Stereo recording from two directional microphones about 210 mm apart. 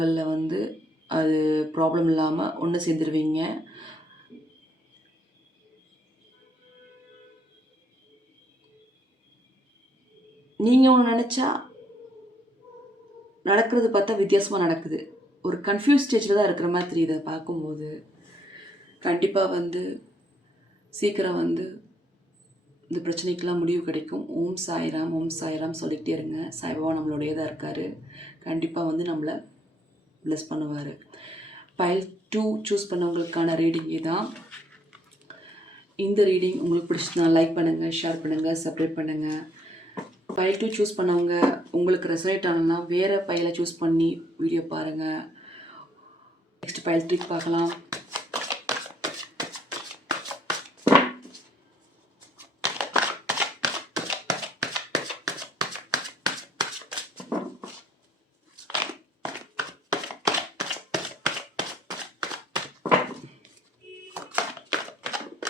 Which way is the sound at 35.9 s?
25° right (ahead or behind).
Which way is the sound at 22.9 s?
30° right (ahead or behind).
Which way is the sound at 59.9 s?
15° right (ahead or behind).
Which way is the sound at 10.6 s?
25° right (ahead or behind).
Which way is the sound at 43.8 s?
25° right (ahead or behind).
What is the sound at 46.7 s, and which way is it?
Speech, 30° right (ahead or behind).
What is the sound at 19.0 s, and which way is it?
Speech, 25° right (ahead or behind).